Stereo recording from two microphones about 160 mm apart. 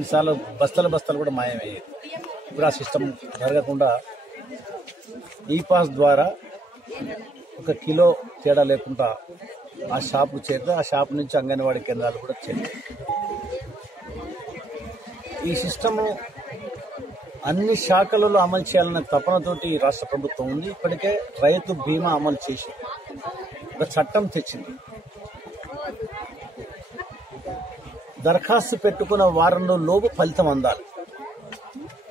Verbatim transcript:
ఈసారి బస్తల బస్తలు కూడా మాయమయ్యాయి. ఇప్పుడు ఆ సిస్టమ్ జరగకుండా ఈ పాస్ ద్వారా ఒక కిలో తేడా లేకుండా ఆ షాపు చేరితే ఆ షాప్ నుంచి అంగన్వాడీ కేంద్రాలు కూడా చేరుతాయి. ఈ సిస్టము అన్ని శాఖలలో అమలు చేయాలనే తపనతోటి రాష్ట్ర ప్రభుత్వం ఉంది. ఇప్పటికే రైతు బీమా అమలు చేసి ఒక చట్టం తెచ్చింది. దరఖాస్తు పెట్టుకున్న వారం రోజుల్లోపు ఫలితం అందాలి.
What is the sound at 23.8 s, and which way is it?
A man's voice, 20° right (ahead or behind).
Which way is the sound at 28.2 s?
15° right (ahead or behind).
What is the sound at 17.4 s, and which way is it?
A man's voice, 20° right (ahead or behind).